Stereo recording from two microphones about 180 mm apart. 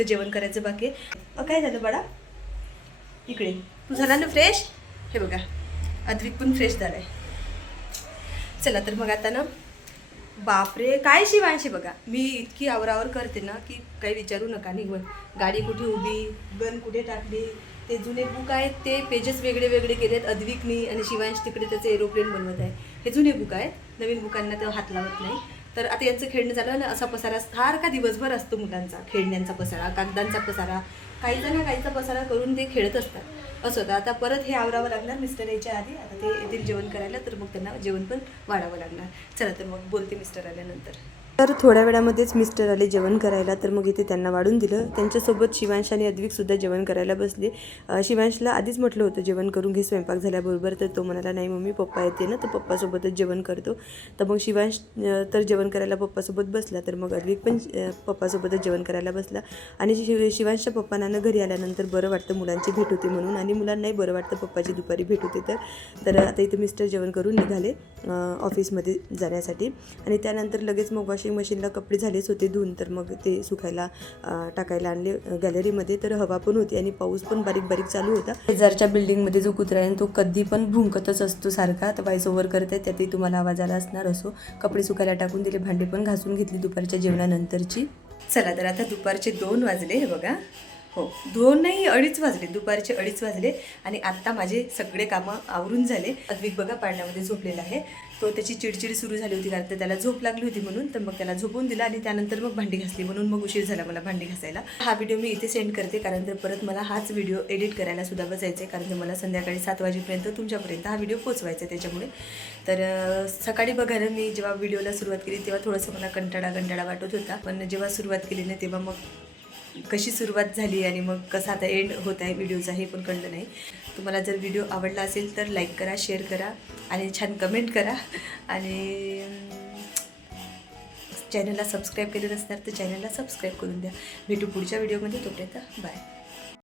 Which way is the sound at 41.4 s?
15° left (ahead or behind).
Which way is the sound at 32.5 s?
5° left (ahead or behind).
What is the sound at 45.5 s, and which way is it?
Speech, 10° left (ahead or behind).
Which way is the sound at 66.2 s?
15° left (ahead or behind).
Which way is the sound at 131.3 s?
Centre (ahead or behind).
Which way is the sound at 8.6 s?
Centre (ahead or behind).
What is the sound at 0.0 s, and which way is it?
Speech, centre (ahead or behind).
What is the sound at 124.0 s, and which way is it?
A woman's voice, centre (ahead or behind).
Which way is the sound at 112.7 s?
Centre (ahead or behind).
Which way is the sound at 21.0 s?
10° left (ahead or behind).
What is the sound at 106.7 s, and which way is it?
A woman's voice, centre (ahead or behind).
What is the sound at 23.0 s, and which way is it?
A woman's voice, 5° left (ahead or behind).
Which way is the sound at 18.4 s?
5° left (ahead or behind).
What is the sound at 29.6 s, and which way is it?
A woman's voice, 5° left (ahead or behind).